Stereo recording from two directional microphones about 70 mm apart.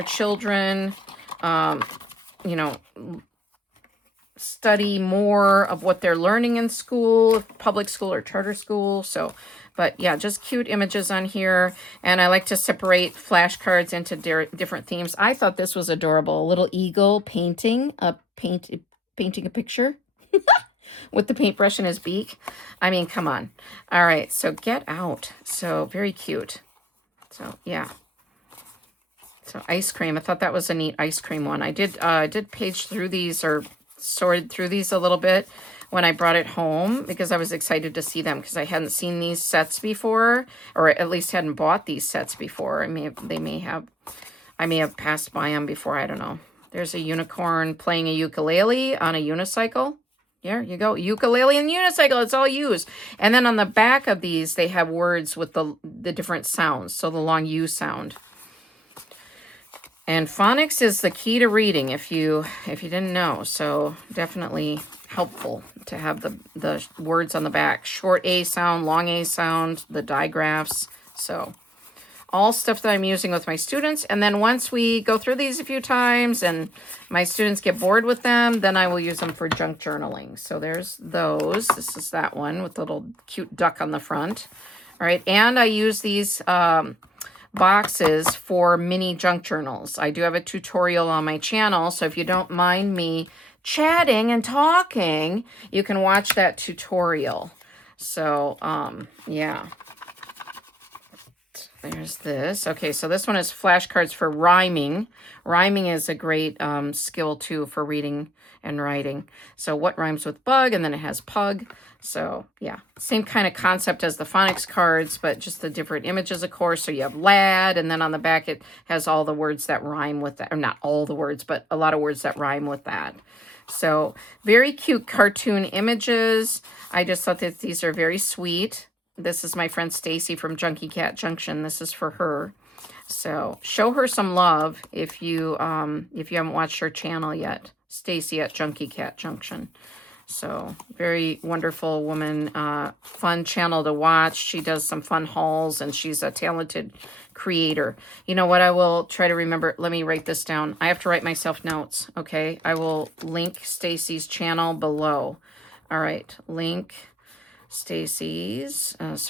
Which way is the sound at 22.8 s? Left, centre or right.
Centre.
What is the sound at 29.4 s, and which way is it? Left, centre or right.
Speech, centre.